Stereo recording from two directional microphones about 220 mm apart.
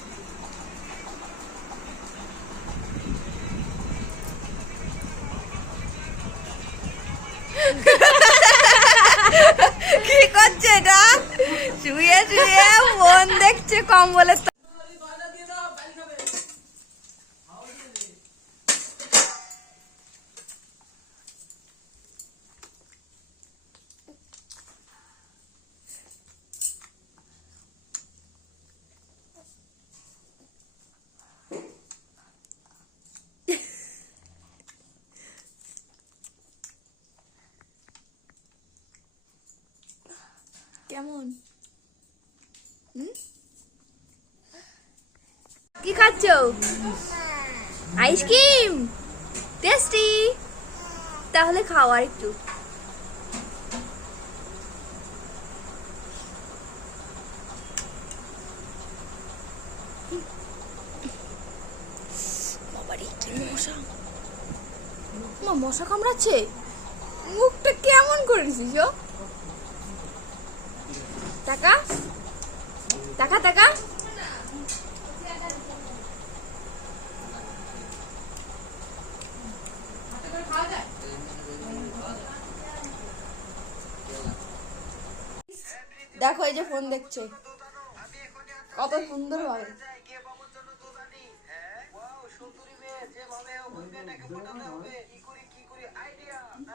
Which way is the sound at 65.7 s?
15° right (ahead or behind).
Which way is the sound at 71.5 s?
15° right (ahead or behind).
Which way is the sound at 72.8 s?
15° right (ahead or behind).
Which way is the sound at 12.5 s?
Centre (ahead or behind).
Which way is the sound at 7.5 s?
5° right (ahead or behind).